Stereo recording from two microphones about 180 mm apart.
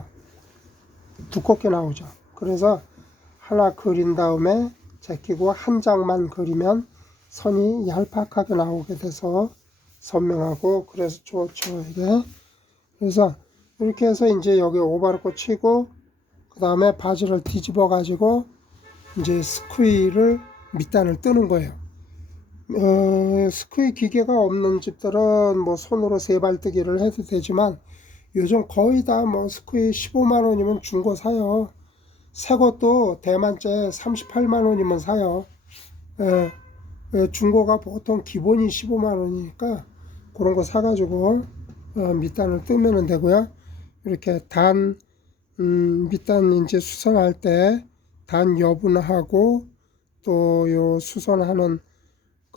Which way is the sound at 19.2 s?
40° left (ahead or behind).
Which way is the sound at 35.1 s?
40° left (ahead or behind).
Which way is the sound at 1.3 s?
10° left (ahead or behind).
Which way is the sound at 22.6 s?
45° left (ahead or behind).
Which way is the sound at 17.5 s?
30° left (ahead or behind).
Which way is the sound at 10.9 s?
15° left (ahead or behind).